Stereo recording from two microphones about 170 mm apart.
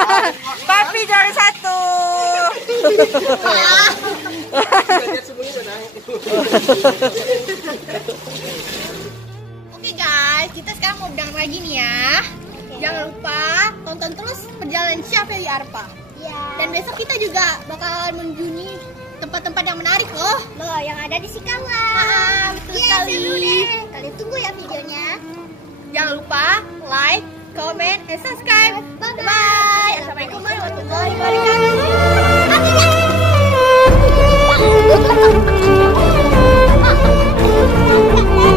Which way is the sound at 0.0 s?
5° left (ahead or behind).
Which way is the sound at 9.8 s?
15° right (ahead or behind).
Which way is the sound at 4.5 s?
10° left (ahead or behind).